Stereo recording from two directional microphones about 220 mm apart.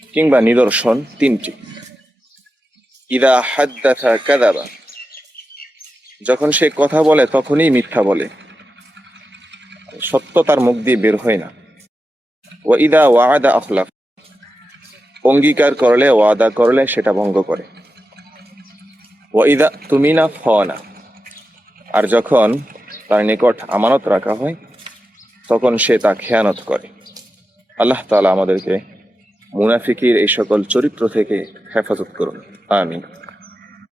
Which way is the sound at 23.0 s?
10° right (ahead or behind).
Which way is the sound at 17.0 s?
10° right (ahead or behind).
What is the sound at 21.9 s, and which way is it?
Speech, 10° right (ahead or behind).